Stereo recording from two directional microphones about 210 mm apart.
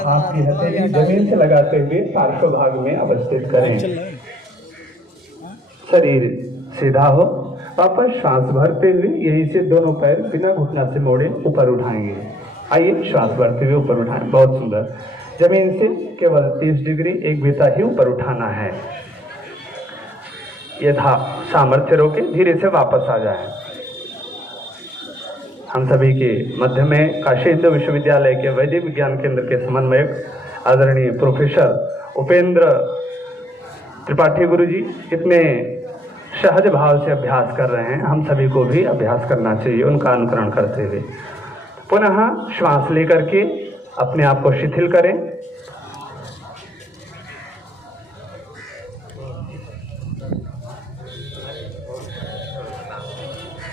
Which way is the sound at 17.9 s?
10° right (ahead or behind).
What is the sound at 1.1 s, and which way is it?
A man's voice, 40° right (ahead or behind).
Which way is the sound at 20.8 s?
10° right (ahead or behind).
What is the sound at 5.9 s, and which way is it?
A man's voice, 25° right (ahead or behind).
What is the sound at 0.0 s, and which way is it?
A man's voice, 40° left (ahead or behind).